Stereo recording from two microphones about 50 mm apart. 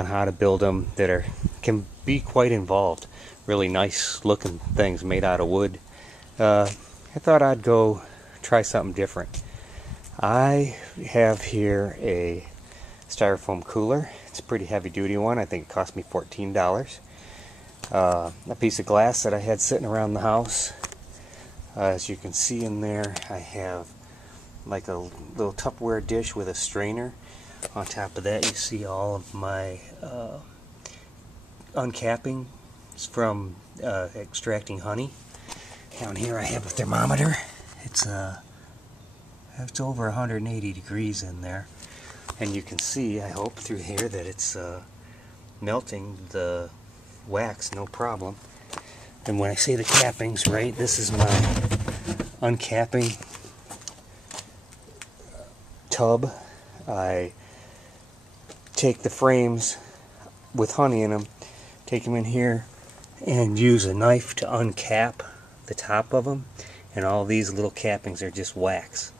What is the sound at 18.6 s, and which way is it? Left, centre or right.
Speech, centre.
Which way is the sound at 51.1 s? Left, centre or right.
Centre.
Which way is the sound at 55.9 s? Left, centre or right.
Centre.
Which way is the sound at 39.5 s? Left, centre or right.
Centre.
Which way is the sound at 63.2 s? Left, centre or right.
Right.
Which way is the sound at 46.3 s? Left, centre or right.
Centre.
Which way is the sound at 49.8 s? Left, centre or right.
Centre.